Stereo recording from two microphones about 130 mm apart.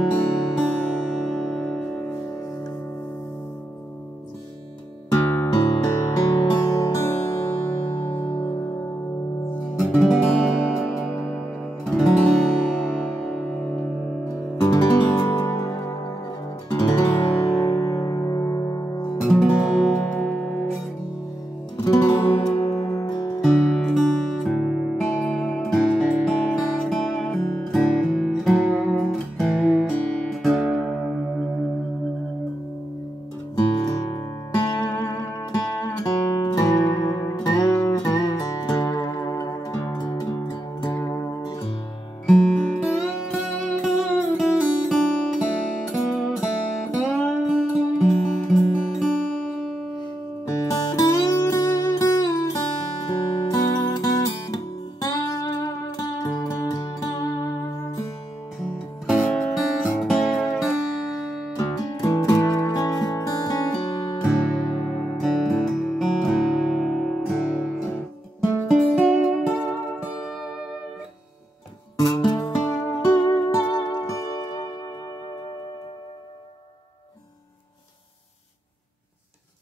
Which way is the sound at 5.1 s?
15° left (ahead or behind).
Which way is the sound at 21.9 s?
25° left (ahead or behind).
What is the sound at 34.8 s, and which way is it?
Music, 30° left (ahead or behind).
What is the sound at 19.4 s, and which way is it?
Music, 5° right (ahead or behind).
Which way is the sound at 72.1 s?
35° left (ahead or behind).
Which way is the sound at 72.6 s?
25° left (ahead or behind).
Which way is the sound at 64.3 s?
Centre (ahead or behind).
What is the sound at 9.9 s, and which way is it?
Music, 5° right (ahead or behind).